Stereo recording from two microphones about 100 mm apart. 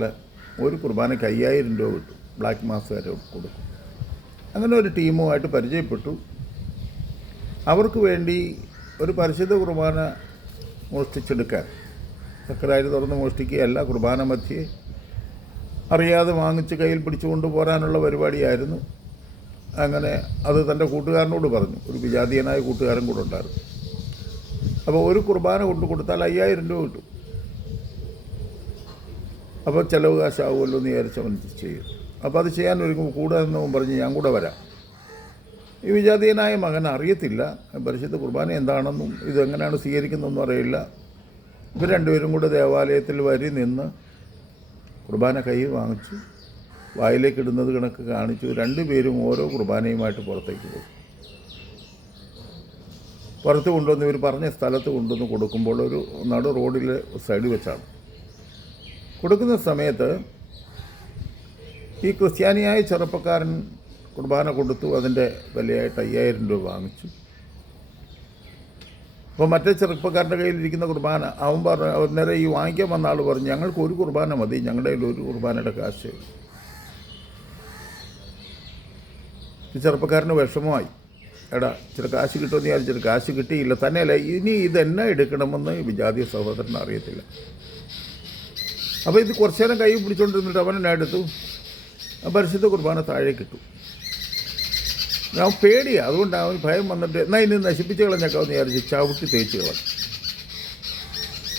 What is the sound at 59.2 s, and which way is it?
Speech, 35° right (ahead or behind).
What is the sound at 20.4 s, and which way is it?
A man's voice, 30° right (ahead or behind).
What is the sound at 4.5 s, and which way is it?
A man's voice, 30° right (ahead or behind).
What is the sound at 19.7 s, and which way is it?
A man's voice, 30° right (ahead or behind).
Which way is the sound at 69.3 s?
30° right (ahead or behind).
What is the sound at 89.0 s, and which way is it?
Speech, 20° right (ahead or behind).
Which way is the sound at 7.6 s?
30° right (ahead or behind).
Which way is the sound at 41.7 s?
25° right (ahead or behind).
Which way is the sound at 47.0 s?
25° right (ahead or behind).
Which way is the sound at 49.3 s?
25° right (ahead or behind).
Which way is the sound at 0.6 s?
25° right (ahead or behind).